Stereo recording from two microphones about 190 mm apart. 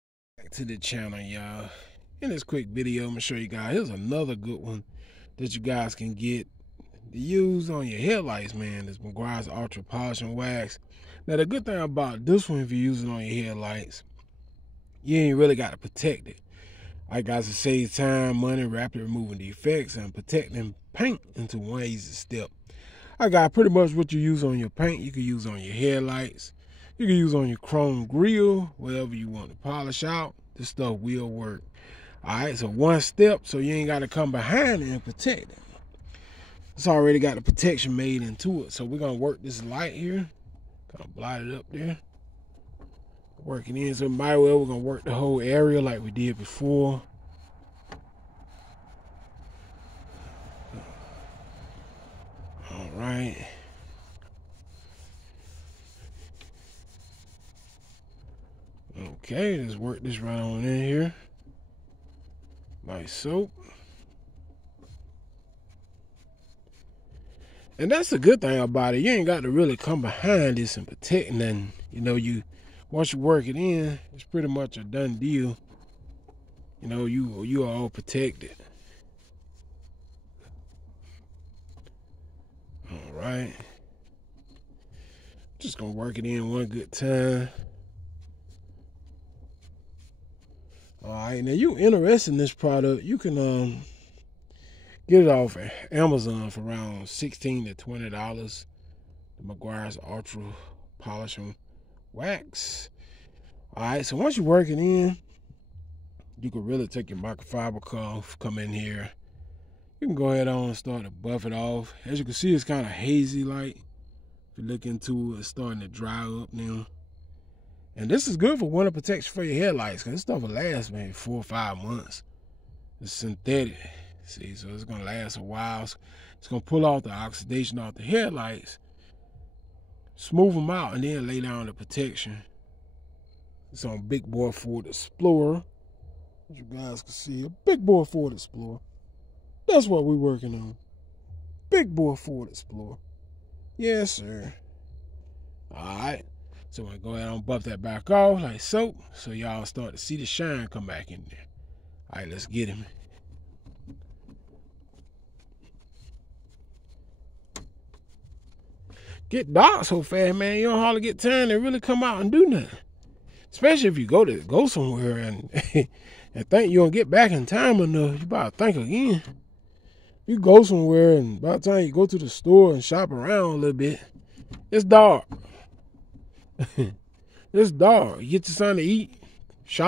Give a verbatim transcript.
Back to the channel, y'all. In this quick video, I'm gonna show you guys, here's another good one that you guys can get to use on your headlights, man. This Meguiar's Ultra Polish and Wax. Now the good thing about this one, if you use it on your headlights, you ain't really got to protect it. I got to save time, money, rapidly removing defects and protecting paint into one easy step. I got pretty much what you use on your paint, you can use on your headlights. You can use on your chrome grille, whatever you want to polish out. This stuff will work. All right, so one step, so you ain't got to come behind it and protect it. It's already got the protection made into it. So we're going to work this light here. Kind of blot it up there. Work it in. So might well we're going to work the whole area like we did before. All right. Okay, let's work this right on in here. Like so. And that's the good thing about it. You ain't got to really come behind this and protect nothing. You know, you once you work it in, it's pretty much a done deal. You know, you you are all protected. All right. Just gonna work it in one good time. All right, now you interested in this product, you can um get it off at Amazon for around sixteen to twenty dollars. The Meguiar's Ultra Polish and Wax. All right, so once you work it in, you can really take your microfiber cuff, come in here. You can go ahead on and start to buff it off. As you can see, it's kind of hazy light. If you look into it, it's starting to dry up now. And this is good for winter protection for your headlights, because this stuff will last maybe four or five months. It's synthetic. See, so it's gonna last a while. It's gonna pull off the oxidation off the headlights, smooth them out, and then lay down the protection. It's on Big Boy Ford Explorer. As you guys can see, a Big Boy Ford Explorer. That's what we're working on. Big Boy Ford Explorer. Yes, sir. All right. So we're gonna go ahead and buff that back off like so, so y'all start to see the shine come back in there. All right, let's get him. Get dark so fast, man. You don't hardly get time to really come out and do nothing. Especially if you go to go somewhere and and think you're gonna get back in time enough, you about to think again. You go somewhere and by the time you go to the store and shop around a little bit, it's dark. It's dark. You get you something to eat.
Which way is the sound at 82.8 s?
Centre (ahead or behind).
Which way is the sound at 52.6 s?
Centre (ahead or behind).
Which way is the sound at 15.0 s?
5° right (ahead or behind).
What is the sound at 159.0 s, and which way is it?
Speech, 5° right (ahead or behind).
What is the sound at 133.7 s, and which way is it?
Speech, 5° left (ahead or behind).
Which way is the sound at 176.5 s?
Centre (ahead or behind).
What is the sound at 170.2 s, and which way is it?
Speech, 25° left (ahead or behind).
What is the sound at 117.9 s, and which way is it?
Speech, centre (ahead or behind).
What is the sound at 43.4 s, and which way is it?
Speech, 10° right (ahead or behind).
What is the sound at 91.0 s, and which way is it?
Speech, 15° left (ahead or behind).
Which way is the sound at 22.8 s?
5° left (ahead or behind).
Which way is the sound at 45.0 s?
10° right (ahead or behind).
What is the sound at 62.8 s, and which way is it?
Speech, 5° left (ahead or behind).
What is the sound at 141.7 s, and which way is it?
Speech, 15° left (ahead or behind).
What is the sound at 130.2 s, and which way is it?
Speech, 5° right (ahead or behind).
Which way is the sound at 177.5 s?
10° right (ahead or behind).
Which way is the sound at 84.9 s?
Centre (ahead or behind).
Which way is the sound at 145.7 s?
5° left (ahead or behind).